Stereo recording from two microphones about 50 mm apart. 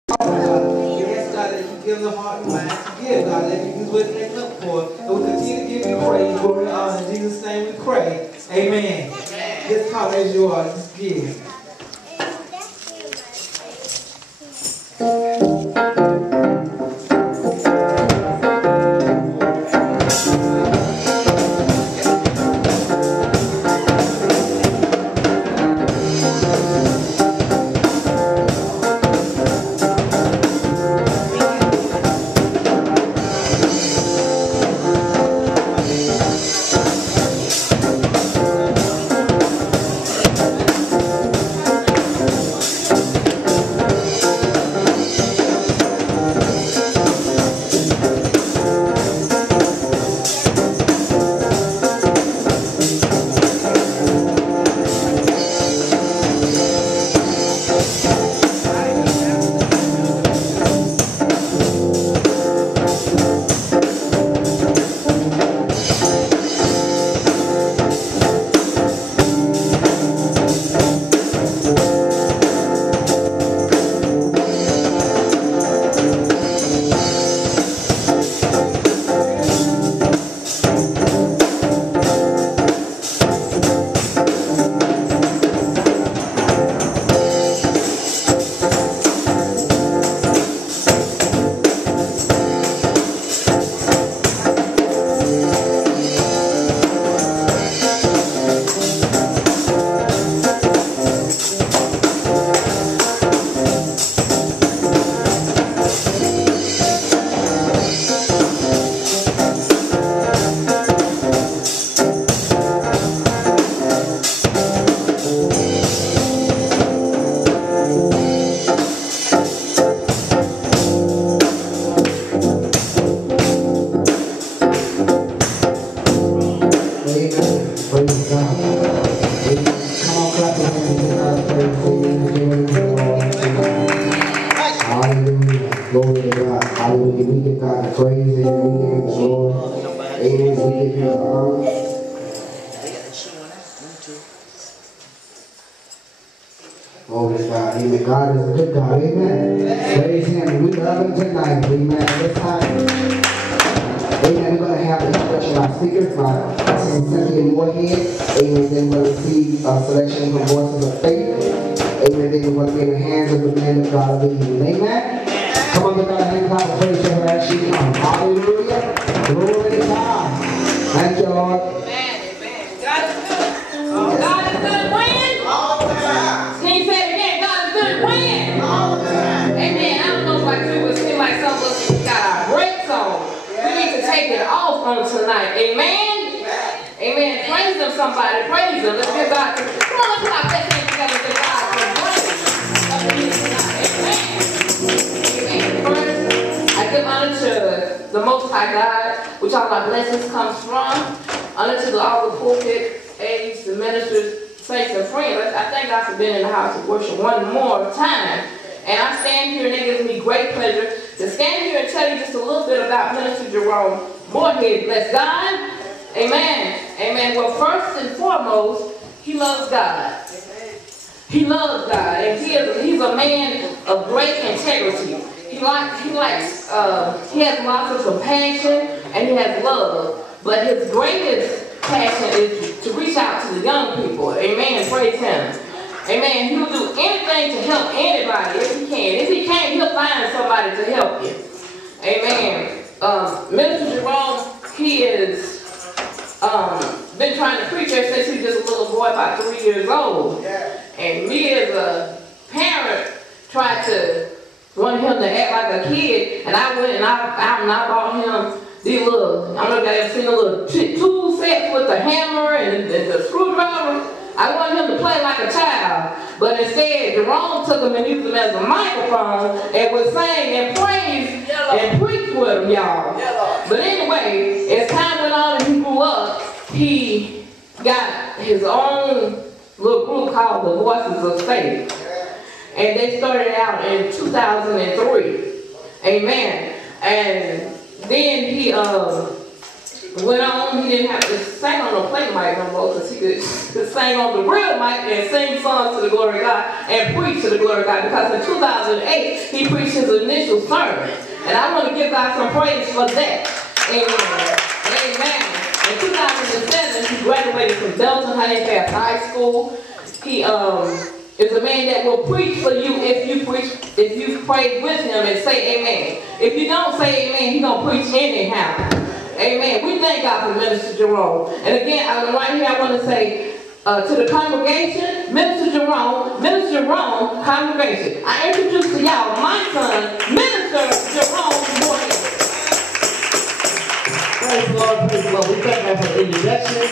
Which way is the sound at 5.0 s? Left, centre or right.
Centre.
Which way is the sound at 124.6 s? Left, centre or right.
Centre.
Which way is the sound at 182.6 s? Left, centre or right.
Centre.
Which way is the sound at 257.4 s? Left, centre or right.
Centre.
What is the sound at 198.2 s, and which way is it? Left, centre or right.
A woman's voice, left.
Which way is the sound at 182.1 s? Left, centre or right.
Centre.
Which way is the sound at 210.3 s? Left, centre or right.
Left.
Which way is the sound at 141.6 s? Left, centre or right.
Centre.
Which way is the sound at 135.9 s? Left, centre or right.
Left.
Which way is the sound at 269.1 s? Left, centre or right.
Centre.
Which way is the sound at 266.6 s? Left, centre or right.
Left.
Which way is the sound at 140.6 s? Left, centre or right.
Centre.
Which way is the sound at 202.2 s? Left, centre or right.
Centre.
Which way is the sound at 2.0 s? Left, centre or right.
Centre.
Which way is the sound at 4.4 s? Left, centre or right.
Centre.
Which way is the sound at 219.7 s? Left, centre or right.
Left.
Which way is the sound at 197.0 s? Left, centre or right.
Left.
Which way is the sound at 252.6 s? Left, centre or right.
Left.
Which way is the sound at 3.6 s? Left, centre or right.
Centre.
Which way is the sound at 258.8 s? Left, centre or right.
Left.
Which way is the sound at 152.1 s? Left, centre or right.
Centre.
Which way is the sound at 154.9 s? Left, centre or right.
Centre.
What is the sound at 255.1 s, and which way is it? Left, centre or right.
Speech, left.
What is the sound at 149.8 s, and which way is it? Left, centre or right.
Speech, right.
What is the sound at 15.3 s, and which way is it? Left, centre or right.
Music, right.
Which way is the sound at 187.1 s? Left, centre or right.
Left.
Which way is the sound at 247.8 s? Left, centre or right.
Left.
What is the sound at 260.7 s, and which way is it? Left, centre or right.
A man's voice, left.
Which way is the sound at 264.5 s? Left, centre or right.
Left.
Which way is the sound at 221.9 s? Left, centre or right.
Centre.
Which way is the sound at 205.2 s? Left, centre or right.
Centre.